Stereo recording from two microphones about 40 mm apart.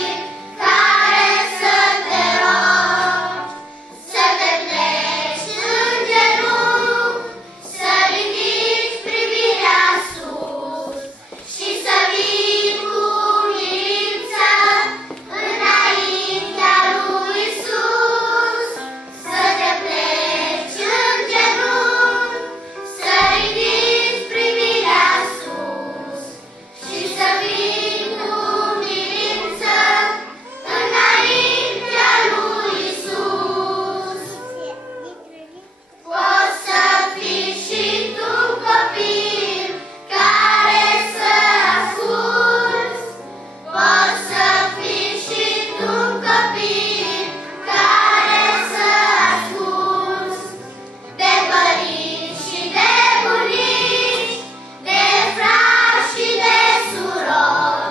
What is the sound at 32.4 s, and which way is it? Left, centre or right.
Choir, centre.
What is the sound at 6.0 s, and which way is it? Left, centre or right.
Child singing, centre.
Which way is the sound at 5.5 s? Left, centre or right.
Left.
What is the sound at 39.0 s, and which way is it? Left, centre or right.
Music, centre.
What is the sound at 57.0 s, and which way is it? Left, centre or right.
Music, centre.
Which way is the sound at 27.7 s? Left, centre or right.
Left.